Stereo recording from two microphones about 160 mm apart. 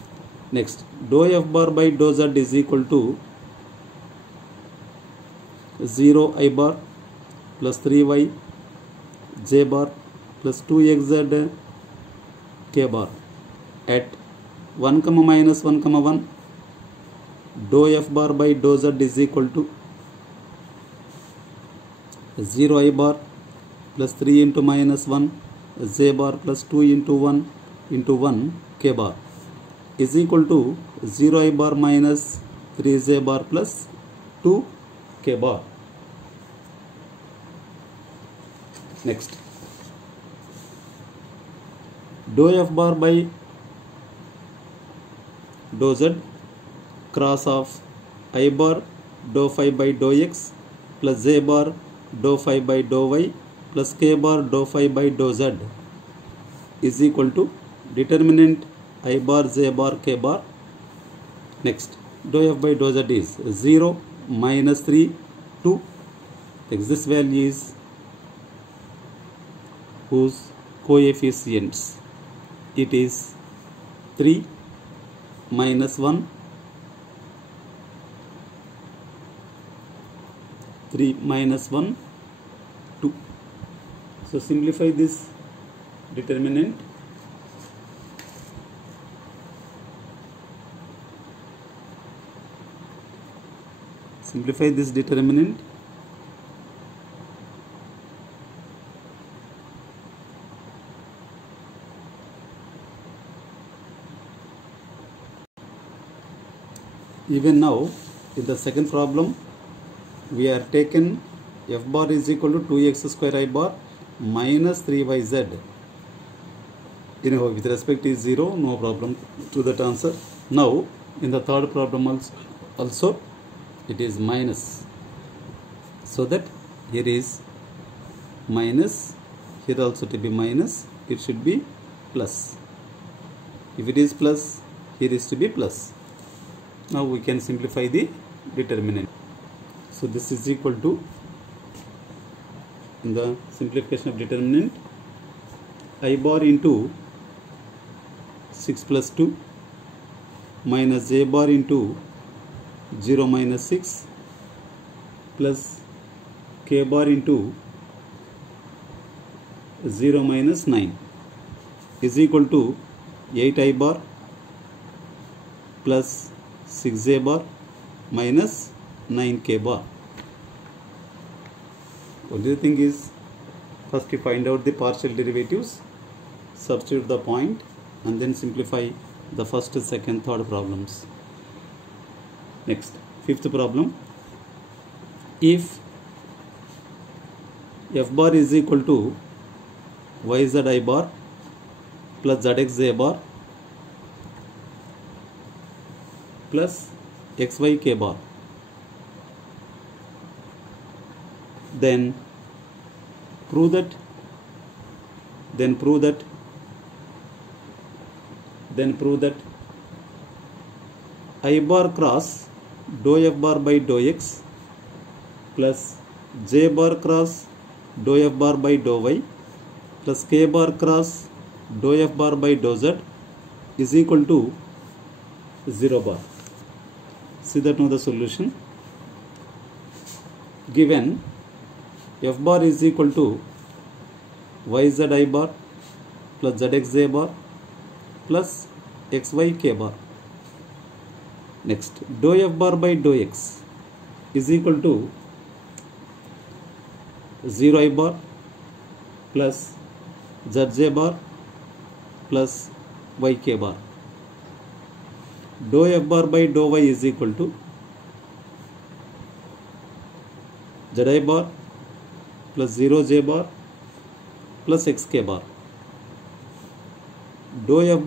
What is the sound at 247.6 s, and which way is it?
Speech, 40° right (ahead or behind).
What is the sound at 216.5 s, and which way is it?
A man's voice, 45° right (ahead or behind).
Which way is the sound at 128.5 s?
25° right (ahead or behind).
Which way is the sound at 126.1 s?
25° right (ahead or behind).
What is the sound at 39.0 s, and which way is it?
Speech, 35° right (ahead or behind).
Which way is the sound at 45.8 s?
40° right (ahead or behind).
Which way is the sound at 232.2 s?
35° right (ahead or behind).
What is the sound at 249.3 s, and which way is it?
Speech, 50° right (ahead or behind).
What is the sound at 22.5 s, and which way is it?
Speech, 30° right (ahead or behind).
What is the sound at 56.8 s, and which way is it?
Speech, 35° right (ahead or behind).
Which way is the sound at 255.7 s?
45° right (ahead or behind).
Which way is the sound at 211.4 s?
45° right (ahead or behind).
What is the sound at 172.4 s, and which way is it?
Speech, 25° right (ahead or behind).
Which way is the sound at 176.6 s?
40° right (ahead or behind).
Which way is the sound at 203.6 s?
35° right (ahead or behind).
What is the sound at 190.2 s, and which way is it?
Speech, 40° right (ahead or behind).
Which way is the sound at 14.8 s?
30° right (ahead or behind).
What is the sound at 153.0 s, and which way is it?
A man's voice, 40° right (ahead or behind).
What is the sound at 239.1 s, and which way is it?
A man's voice, 35° right (ahead or behind).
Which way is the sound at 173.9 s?
15° right (ahead or behind).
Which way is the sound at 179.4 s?
35° right (ahead or behind).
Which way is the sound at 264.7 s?
40° right (ahead or behind).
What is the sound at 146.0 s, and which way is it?
Speech, 50° right (ahead or behind).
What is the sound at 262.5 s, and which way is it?
Speech, 40° right (ahead or behind).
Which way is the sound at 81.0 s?
35° right (ahead or behind).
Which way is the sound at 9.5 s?
30° right (ahead or behind).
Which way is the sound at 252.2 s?
40° right (ahead or behind).